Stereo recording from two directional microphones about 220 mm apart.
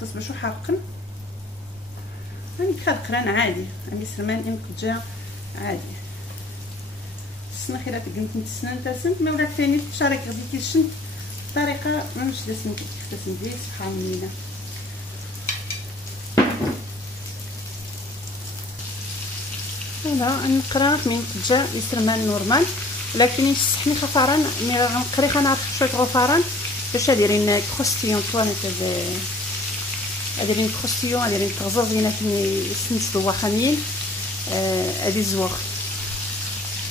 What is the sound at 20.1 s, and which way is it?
Frying, 15° left (ahead or behind).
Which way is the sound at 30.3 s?
15° left (ahead or behind).